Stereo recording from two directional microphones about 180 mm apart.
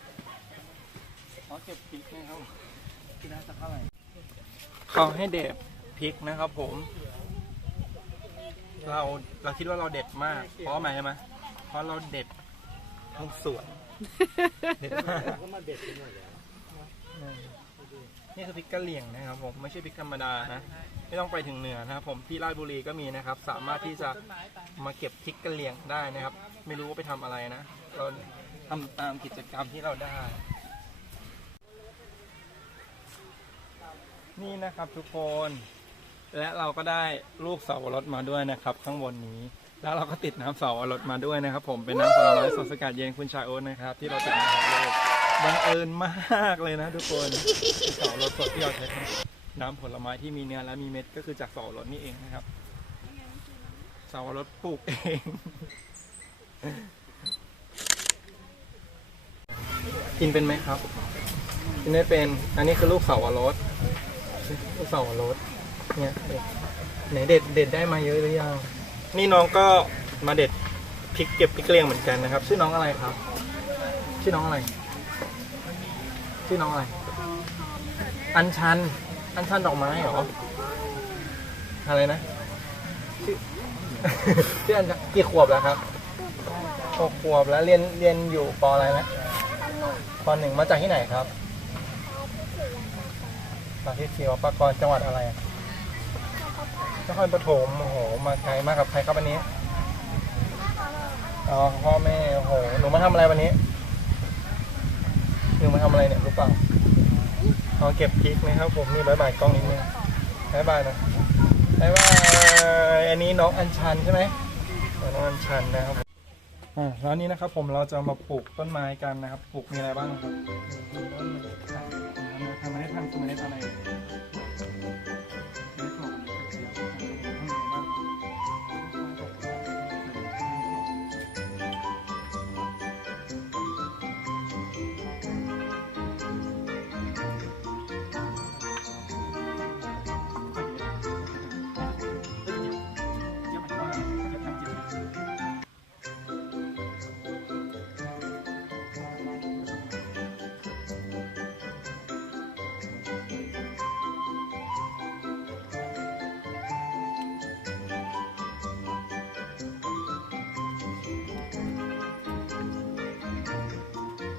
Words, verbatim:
เขาเก็บพริกนะครับที่น่าจะเท่าไหร่เขาให้เด็ดพริกนะครับผมเราเราคิดว่าเราเด็ดมากเพราะอะไรใช่ไหมเพราะเราเด็ดทั้งสวนเด็ดมากนี่คือพริกกะเหรี่ยงนะครับผมไม่ใช่พริกธรรมดานะไม่ต้องไปถึงเหนือนะครับผมที่ราชบุรีก็มีนะครับสามารถที่จะมาเก็บพริกกะเหรี่ยงได้นะครับไม่รู้ว่าไปทำอะไรนะเราทำตามกิจกรรมที่เราได้นี่นะครับทุกคนและเราก็ได้ลูกเสาวรสมาด้วยนะครับข้างบนนี้แล้วเราก็ติดน้ำเสาวรสมาด้วยนะครับผมเป็นน้ำผลไม้สดสกัดเย็นคุณชายโอ๊ตนะครับที่เราติดมาให้บังเอิญมากเลยนะทุกคนเสาวรสสดที่เราใช้น้ำผลไม้ที่มีเนื้อและมีเม็ดก็คือจากเสาวรสนี่เองนะครับเสาวรสปลูกเองกินเป็นไหมครับกินไม่เป็นอันนี้คือลูกเสาวรสลูกเสาวรสเนี่ยไหนเด็ดเด็ดได้มาเยอะหรือยังนี่น้องก็มาเด็ดพริกเก็บพริกเกลียงเหมือนกันนะครับชื่อน้องอะไรครับชื่อน้องอะไรชื่อน้องอะไรอัญชันอัญชันดอกไม้เหรออะไรนะชื่อชื่ออัญชันกี่ขวบแล้วครับหกขวบแล้วเรียนเรียนอยู่ป.อะไรนะป.หนึ่งมาจากที่ไหนครับจากที่ศิวปากรจังหวัดอะไรนครปฐมโอ้โหมาไกลมากกับใครครับวันนี้อ๋อพ่อแม่โอ้โหหนูมาทำอะไรวันนี้หนูมาทำอะไรเนี่ยรู้เปล่าอ๋อเก็บพริกนะครับผมนี่บายบายกล้องนิดนึงบายบายนะบายบายอันนี้น้องอัญชันใช่ไหมน้องอัญชันนะครับอ่าแล้วนี้นะครับผมเราจะมาปลูกต้นไม้กันนะครับปลูกมีอะไรบ้างครับทำไมได้ทำทำไมได้ทำอะไร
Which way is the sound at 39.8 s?
25° left (ahead or behind).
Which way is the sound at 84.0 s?
Centre (ahead or behind).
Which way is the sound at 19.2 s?
10° left (ahead or behind).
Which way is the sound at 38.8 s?
10° left (ahead or behind).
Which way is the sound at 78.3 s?
5° left (ahead or behind).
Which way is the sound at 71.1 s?
Centre (ahead or behind).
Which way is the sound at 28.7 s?
Centre (ahead or behind).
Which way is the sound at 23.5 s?
10° left (ahead or behind).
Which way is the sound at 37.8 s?
30° left (ahead or behind).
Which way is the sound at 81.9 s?
5° left (ahead or behind).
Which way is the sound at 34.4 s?
15° left (ahead or behind).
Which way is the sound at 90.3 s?
Centre (ahead or behind).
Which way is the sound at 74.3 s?
Centre (ahead or behind).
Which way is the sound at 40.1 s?
Centre (ahead or behind).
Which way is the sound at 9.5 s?
10° left (ahead or behind).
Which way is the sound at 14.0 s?
Centre (ahead or behind).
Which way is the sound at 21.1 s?
5° right (ahead or behind).